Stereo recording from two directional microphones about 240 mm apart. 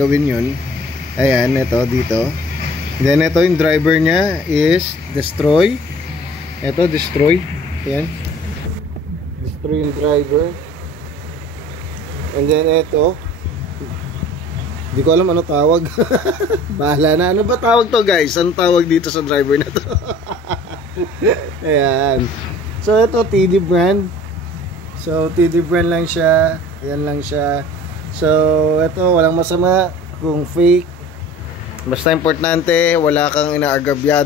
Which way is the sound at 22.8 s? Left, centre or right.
Centre.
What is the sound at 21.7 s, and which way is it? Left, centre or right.
Speech, right.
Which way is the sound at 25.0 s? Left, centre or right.
Centre.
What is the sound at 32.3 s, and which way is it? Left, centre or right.
Speech, centre.